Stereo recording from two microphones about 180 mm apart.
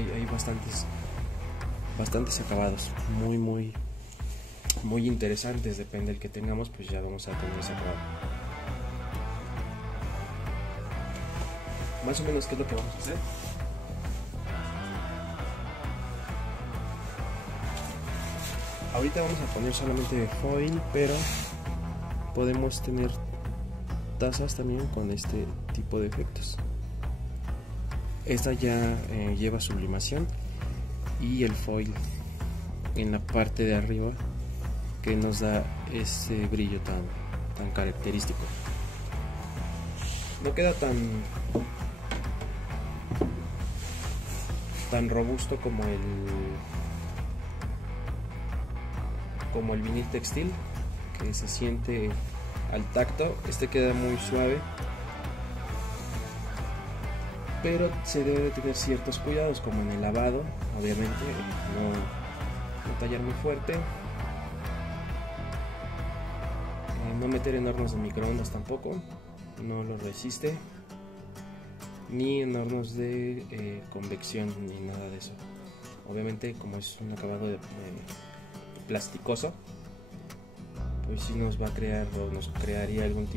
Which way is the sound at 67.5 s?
50° left (ahead or behind).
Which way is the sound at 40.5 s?
60° left (ahead or behind).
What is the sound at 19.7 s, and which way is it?
Speech, 50° left (ahead or behind).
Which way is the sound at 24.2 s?
50° left (ahead or behind).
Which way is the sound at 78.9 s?
50° left (ahead or behind).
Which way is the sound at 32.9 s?
55° left (ahead or behind).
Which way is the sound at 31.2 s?
55° left (ahead or behind).